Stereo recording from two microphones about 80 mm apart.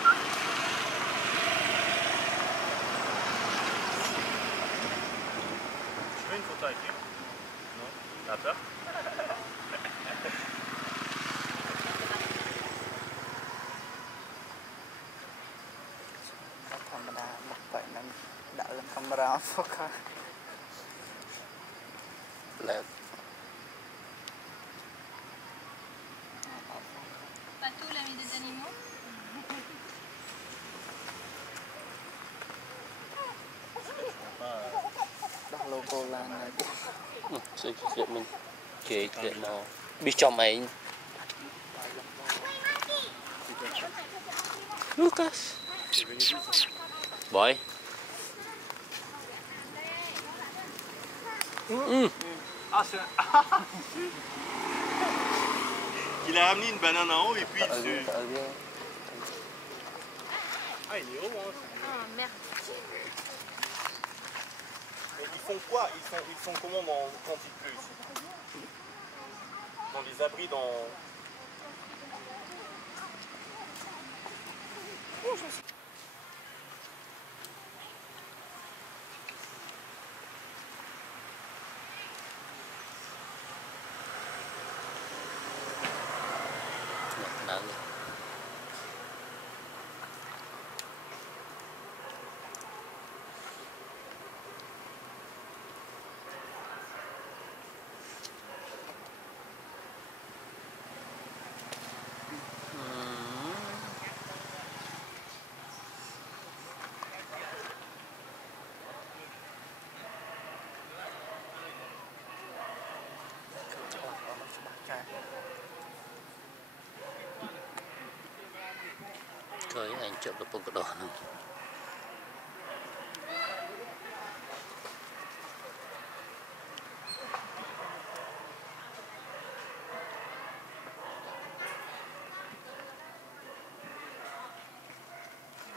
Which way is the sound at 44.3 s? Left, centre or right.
Left.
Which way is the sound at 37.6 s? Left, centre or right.
Centre.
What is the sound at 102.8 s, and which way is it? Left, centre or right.
Vehicle, centre.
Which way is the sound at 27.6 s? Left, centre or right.
Left.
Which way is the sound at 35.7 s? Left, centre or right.
Centre.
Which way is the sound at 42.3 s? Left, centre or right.
Left.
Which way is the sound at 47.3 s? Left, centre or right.
Centre.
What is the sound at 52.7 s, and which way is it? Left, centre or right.
Speech, centre.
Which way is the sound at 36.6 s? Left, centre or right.
Left.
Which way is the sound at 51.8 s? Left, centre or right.
Centre.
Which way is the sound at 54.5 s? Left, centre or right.
Centre.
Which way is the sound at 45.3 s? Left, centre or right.
Centre.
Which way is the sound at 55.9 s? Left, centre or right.
Centre.